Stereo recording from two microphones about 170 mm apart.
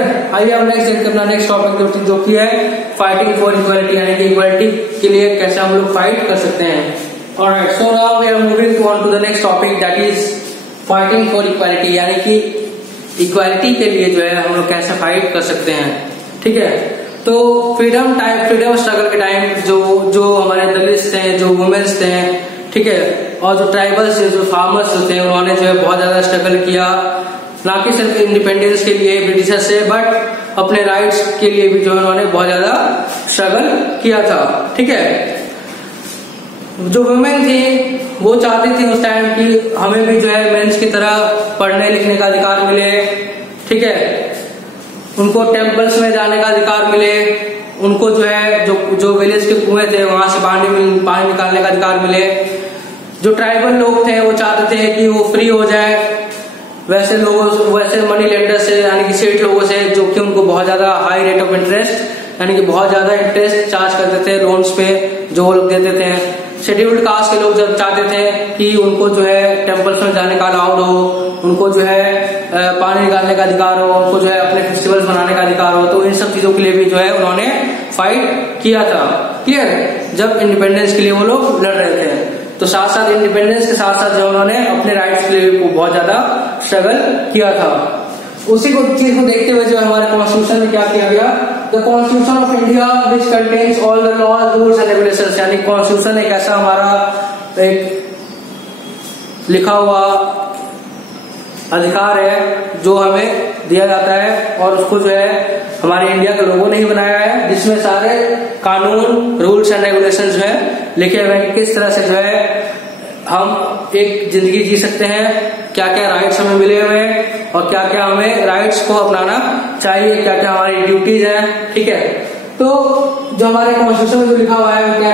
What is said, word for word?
आइए हम नेक्स्ट देखते हैं अपना नेक्स्ट टॉपिक जो कि है फाइटिंग फॉर इक्वालिटी, यानी कि इक्वालिटी के लिए कैसे हम लोग फाइट कर सकते हैं। Alright, so now we are moving on to the next topic that is fighting for equality, यानी कि इक्वालिटी के लिए जो है हम लोग कैसे फाइट कर सकते हैं। ठीक है, तो फ्रीडम टाइम फ्रीडम स्ट्रगल के टाइम जो जो हमारे दलित थे, जो वुमेन्स थे, ठीक है, और जो ट्राइबल्स जो फार्मर्स थे, उन्होंने जो है बहुत ज्यादा स्ट्रगल किया, ना कि सिर्फ इंडिपेंडेंस के लिए ब्रिटिशर से, बट अपने राइट्स के लिए भी जो उन्होंने बहुत ज्यादा स्ट्रगल किया था। ठीक है, जो वुमेन थी वो चाहती थी उस टाइम कि हमें भी जो है मेंस की तरह पढ़ने लिखने का अधिकार मिले। ठीक है, उनको टेम्पल्स में जाने का अधिकार मिले, उनको जो है जो जो विलेज के कुएं थे वहां से पानी पानी निकालने का अधिकार मिले। जो ट्राइबल लोग थे वो चाहते थे कि वो फ्री हो जाए वैसे लोगों वैसे मनी लेंडर से, यानी कि सेठ लोगों से, जो कि उनको बहुत ज्यादा हाई रेट ऑफ इंटरेस्ट, यानी कि बहुत ज्यादा इंटरेस्ट चार्ज करते थे लोन्स पे जो वो लोग देते थे। शेड्यूल्ड कास्ट के लोग जब चाहते थे कि उनको जो है टेम्पल्स में जाने का अलाउड हो, उनको जो है पानी निकालने का अधिकार हो, उनको जो है अपने फेस्टिवल्स मनाने का अधिकार हो, तो इन सब चीजों के लिए भी जो है उन्होंने फाइट किया था। क्लियर, जब इंडिपेंडेंस के लिए वो लोग लड़ रहे थे, तो साथ साथ इंडिपेंडेंस के साथ साथ जो उन्होंने अपने राइट्स के लिए बहुत ज्यादा स्ट्रगल किया था। उसी को चीज को देखते हुए जो हमारे कॉन्स्टिट्यूशन में क्या किया गया, the constitution of India which contains all the laws rules and regulations, यानी कॉन्स्टिट्यूशन एक ऐसा हमारा एक लिखा हुआ अधिकार है जो हमें दिया जाता है, और उसको जो है हमारे इंडिया के लोगों ने ही बनाया है, जिसमें सारे कानून रूल्स एंड रेगुलेशन जो है लिखे हुए हैं, किस तरह से जो है हम एक जिंदगी जी सकते हैं, क्या क्या राइट्स हमें मिले हुए हैं और क्या क्या हमें राइट्स को अपनाना चाहिए, क्या क्या हमारी ड्यूटीज है। ठीक है, तो जो हमारे कॉन्स्टिट्यूशन में जो लिखा हुआ है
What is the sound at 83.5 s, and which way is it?
Chant, 10° right (ahead or behind).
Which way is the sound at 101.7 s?
10° right (ahead or behind).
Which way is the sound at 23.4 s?
10° left (ahead or behind).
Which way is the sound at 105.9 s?
10° right (ahead or behind).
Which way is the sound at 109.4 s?
Centre (ahead or behind).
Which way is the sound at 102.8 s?
Centre (ahead or behind).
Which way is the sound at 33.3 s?
10° right (ahead or behind).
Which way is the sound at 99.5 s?
5° right (ahead or behind).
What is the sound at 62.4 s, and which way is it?
Speech, 10° left (ahead or behind).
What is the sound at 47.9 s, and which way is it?
Speech, 5° left (ahead or behind).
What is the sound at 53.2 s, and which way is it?
A man's voice, 5° left (ahead or behind).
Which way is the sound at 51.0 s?
Centre (ahead or behind).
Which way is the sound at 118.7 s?
Centre (ahead or behind).